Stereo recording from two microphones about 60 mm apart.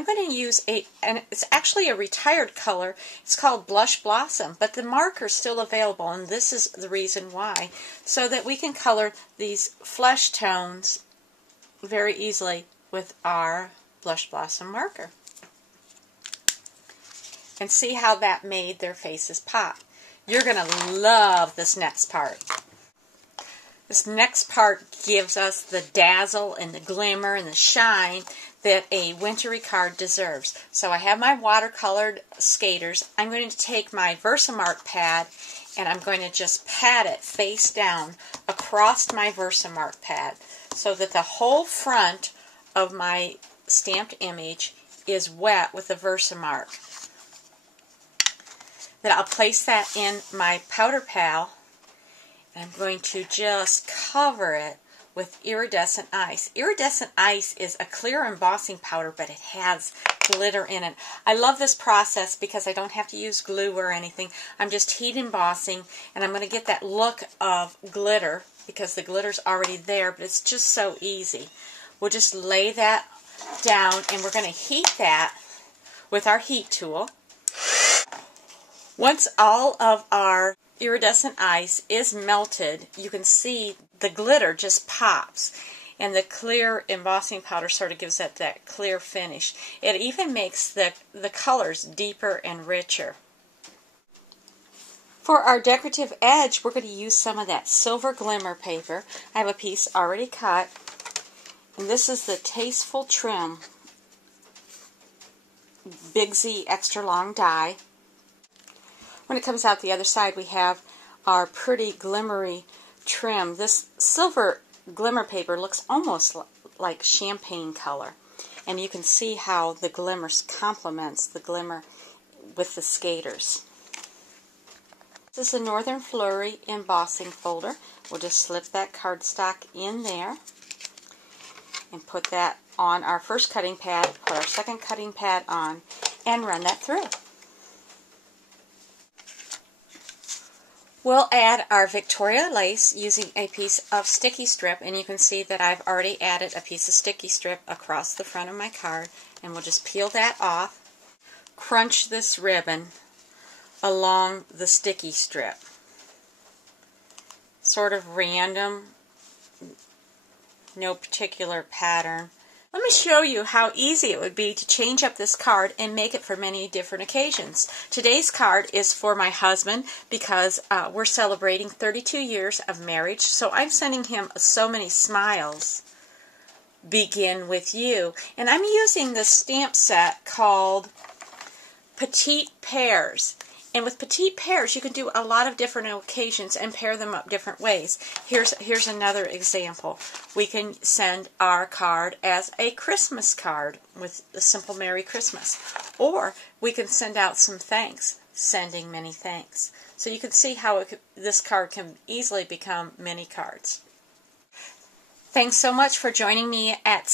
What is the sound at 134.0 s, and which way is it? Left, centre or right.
Speech, centre.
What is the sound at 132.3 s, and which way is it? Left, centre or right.
Speech, left.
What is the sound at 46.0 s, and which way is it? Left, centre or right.
Speech, left.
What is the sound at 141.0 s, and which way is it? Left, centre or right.
Speech, left.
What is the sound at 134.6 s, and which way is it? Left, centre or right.
Speech, left.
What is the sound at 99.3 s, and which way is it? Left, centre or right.
Speech, centre.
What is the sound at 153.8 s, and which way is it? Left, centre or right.
Speech, left.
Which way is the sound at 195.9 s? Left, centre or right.
Left.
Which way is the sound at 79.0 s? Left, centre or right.
Left.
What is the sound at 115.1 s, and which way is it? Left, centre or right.
Speech, left.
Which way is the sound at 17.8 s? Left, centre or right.
Left.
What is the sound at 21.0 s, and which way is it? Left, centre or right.
Speech, left.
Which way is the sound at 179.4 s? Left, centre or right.
Left.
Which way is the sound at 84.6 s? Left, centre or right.
Left.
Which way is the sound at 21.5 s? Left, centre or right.
Left.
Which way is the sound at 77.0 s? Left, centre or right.
Centre.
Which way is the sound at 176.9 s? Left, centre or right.
Left.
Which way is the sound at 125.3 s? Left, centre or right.
Left.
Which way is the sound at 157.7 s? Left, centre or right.
Left.